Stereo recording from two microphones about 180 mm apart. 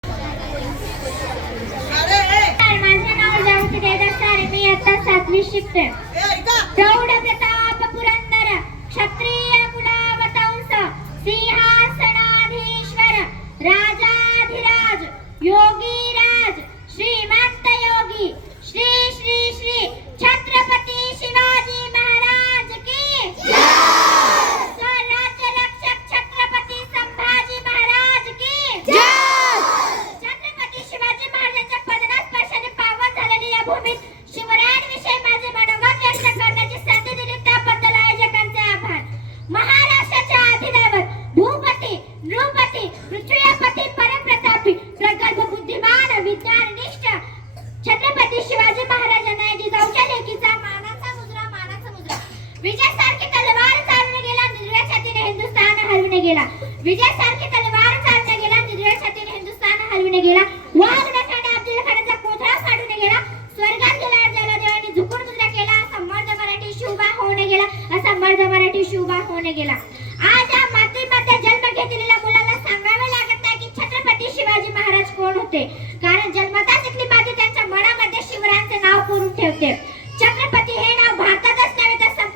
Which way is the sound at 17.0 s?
25° right (ahead or behind).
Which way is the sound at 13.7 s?
25° right (ahead or behind).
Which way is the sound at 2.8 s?
25° right (ahead or behind).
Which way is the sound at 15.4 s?
25° right (ahead or behind).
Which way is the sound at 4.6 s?
25° right (ahead or behind).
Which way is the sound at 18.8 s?
25° right (ahead or behind).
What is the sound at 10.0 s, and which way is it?
Child singing, 25° right (ahead or behind).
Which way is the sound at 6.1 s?
40° right (ahead or behind).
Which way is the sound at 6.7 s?
25° right (ahead or behind).